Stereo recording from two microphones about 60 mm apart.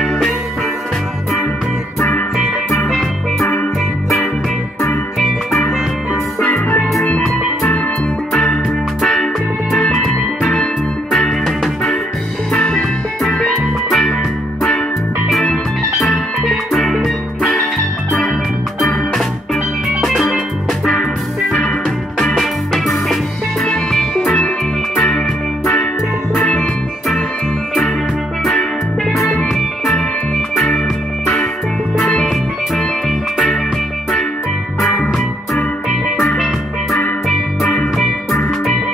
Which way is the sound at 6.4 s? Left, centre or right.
Left.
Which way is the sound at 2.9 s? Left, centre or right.
Centre.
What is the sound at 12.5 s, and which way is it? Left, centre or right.
Music, centre.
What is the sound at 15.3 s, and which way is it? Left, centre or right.
Music, centre.